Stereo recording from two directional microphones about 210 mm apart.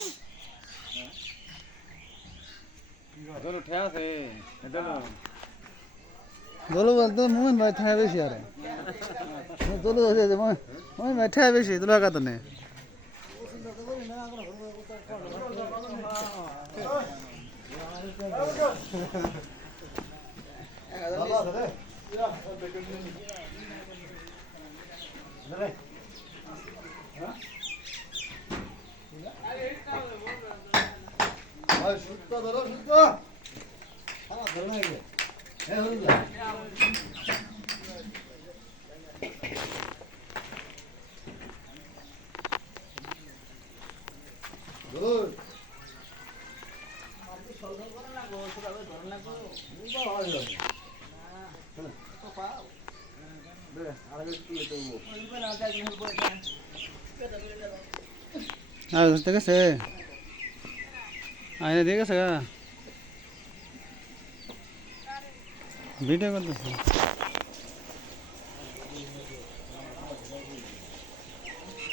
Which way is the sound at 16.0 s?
25° left (ahead or behind).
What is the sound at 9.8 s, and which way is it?
A man's voice, 15° left (ahead or behind).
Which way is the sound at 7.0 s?
15° left (ahead or behind).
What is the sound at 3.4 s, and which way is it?
Speech, 30° left (ahead or behind).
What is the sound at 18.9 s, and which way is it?
Speech, 35° left (ahead or behind).